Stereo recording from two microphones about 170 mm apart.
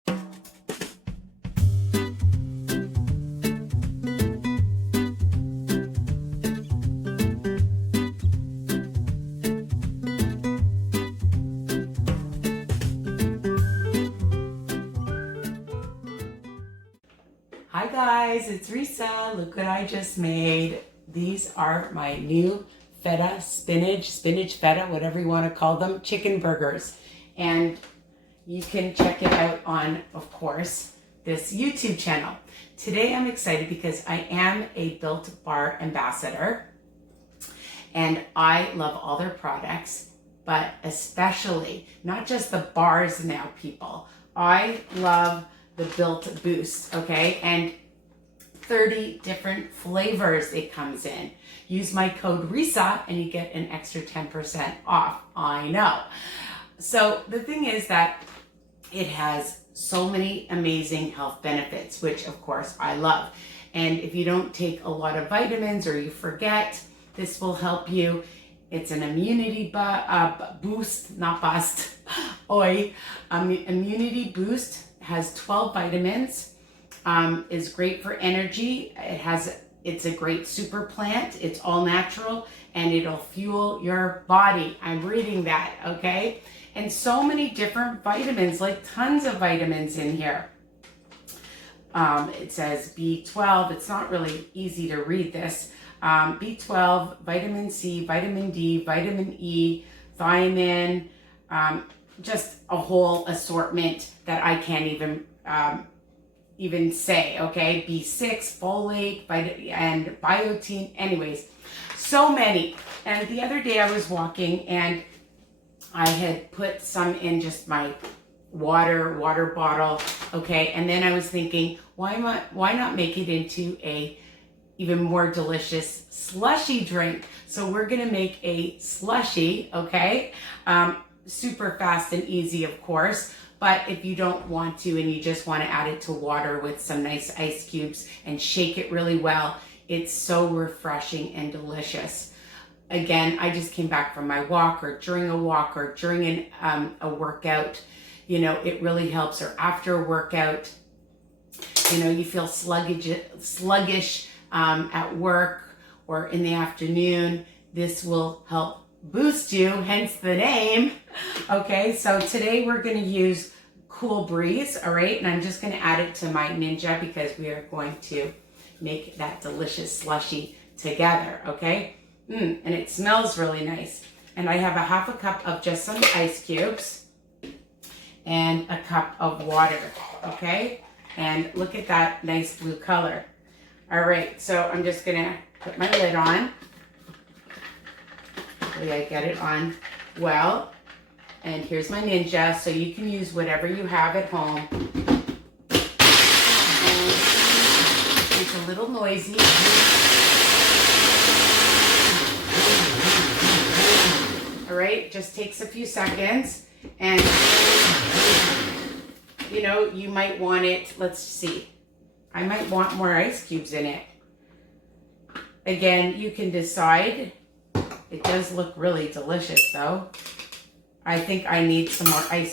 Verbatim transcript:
Hi guys, it's Risa. Look what I just made. These are my new feta, spinach, spinach feta, whatever you want to call them, chicken burgers. And you can check it out on, of course, this YouTube channel. Today I'm excited because I am a Built Bar ambassador and I love all their products, but especially, not just the bars now, people. I love the Built Boost, okay? And thirty different flavors it comes in. Use my code Risa and you get an extra ten percent off. I know. So the thing is that it has so many amazing health benefits, which of course I love. And if you don't take a lot of vitamins or you forget, this will help you. It's an immunity bu uh, boost, not bust, oi, um, immunity boost. Has twelve vitamins, um, is great for energy. It has, it's a great super plant. It's all natural and it'll fuel your body. I'm reading that, okay? And so many different vitamins, like tons of vitamins in here. Um, it says B twelve. It's not really easy to read this. Um, B twelve, vitamin C, vitamin D, vitamin E, thiamine, um, just a whole assortment that I can't even um, even say, okay? B six, folate, and biotin, anyways, so many. And the other day I was walking and I had put some in just my water, water bottle, okay? And then I was thinking, why not, why not make it into a even more delicious slushy drink? So we're gonna make a slushy, okay? Um, super fast and easy, of course, but if you don't want to and you just want to add it to water with some nice ice cubes and shake it really well, it's so refreshing and delicious. Again, I just came back from my walk or during a walk or during an, um, a workout, you know, it really helps. Or after a workout, you know, you feel sluggish, sluggish um, at work or in the afternoon, this will help boost you, hence the name. Okay, so today we're going to use Cool Breeze, all right? And I'm just going to add it to my Ninja because we are going to make that delicious slushy together, okay? Mm, and it smells really nice. And I have a half a cup of just some ice cubes and a cup of water, okay? And look at that nice blue color. All right, so I'm just going to put my lid on. I get it on well, and here's my Ninja, so you can use whatever you have at home. It's a little noisy. All right, just takes a few seconds, and you know, you might want it, let's see, I might want more ice cubes in it. Again, you can decide. It does look really delicious though. I think I need some more ice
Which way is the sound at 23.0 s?
30° left (ahead or behind).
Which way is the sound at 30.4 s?
15° left (ahead or behind).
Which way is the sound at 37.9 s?
15° left (ahead or behind).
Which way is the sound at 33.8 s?
15° left (ahead or behind).